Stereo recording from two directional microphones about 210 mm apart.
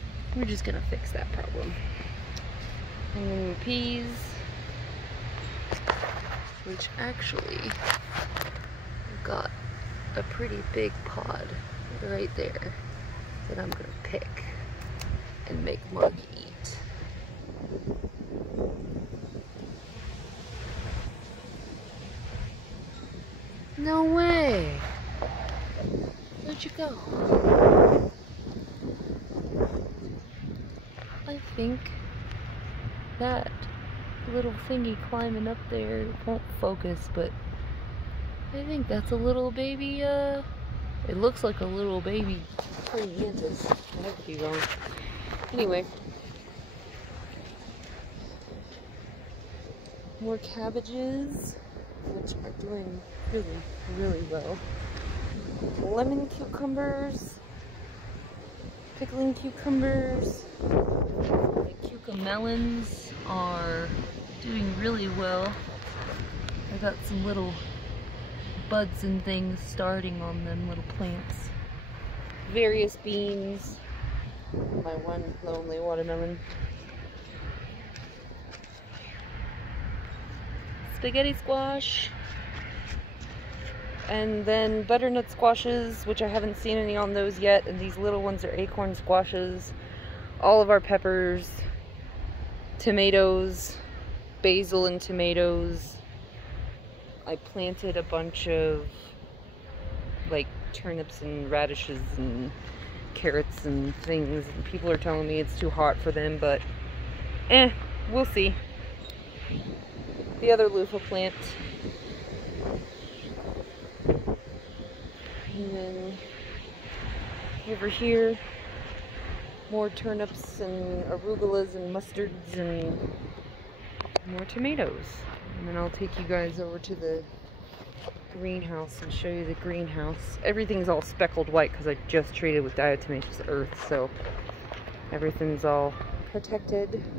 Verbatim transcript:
We're just gonna fix that problem. And then peas, which actually got a pretty big pod right there that I'm gonna pick and make Mark eat. No way! Where'd you go? I think that little thingy climbing up there won't focus, but I think that's a little baby, uh, it looks like a little baby praying mantis. I have to be wrong. Anyway. More cabbages, which are doing really, really well. Lemon cucumbers, pickling cucumbers, the cucamelons are doing really well. I got some little buds and things starting on them, little plants. Various beans, my one lonely watermelon. Spaghetti squash, and then butternut squashes, which I haven't seen any on those yet, and these little ones are acorn squashes. All of our peppers, tomatoes, basil and tomatoes. I planted a bunch of like turnips and radishes and carrots and things, and people are telling me it's too hot for them, but eh, we'll see. The other loofah plant. And then over here, more turnips and arugulas and mustards and more tomatoes. And then I'll take you guys over to the greenhouse and show you the greenhouse. Everything's all speckled white because I just treated with diatomaceous earth, so everything's all protected.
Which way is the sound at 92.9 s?
10° left (ahead or behind).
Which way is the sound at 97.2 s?
10° left (ahead or behind).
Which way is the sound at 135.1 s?
5° left (ahead or behind).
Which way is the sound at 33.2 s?
15° right (ahead or behind).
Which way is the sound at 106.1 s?
5° left (ahead or behind).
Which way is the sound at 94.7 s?
15° left (ahead or behind).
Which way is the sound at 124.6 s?
5° left (ahead or behind).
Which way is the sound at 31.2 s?
10° right (ahead or behind).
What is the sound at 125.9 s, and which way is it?
Speech, 5° left (ahead or behind).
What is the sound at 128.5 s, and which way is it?
Speech, centre (ahead or behind).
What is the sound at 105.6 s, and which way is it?
Speech, 15° left (ahead or behind).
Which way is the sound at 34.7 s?
10° right (ahead or behind).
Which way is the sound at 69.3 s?
10° left (ahead or behind).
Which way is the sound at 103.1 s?
15° left (ahead or behind).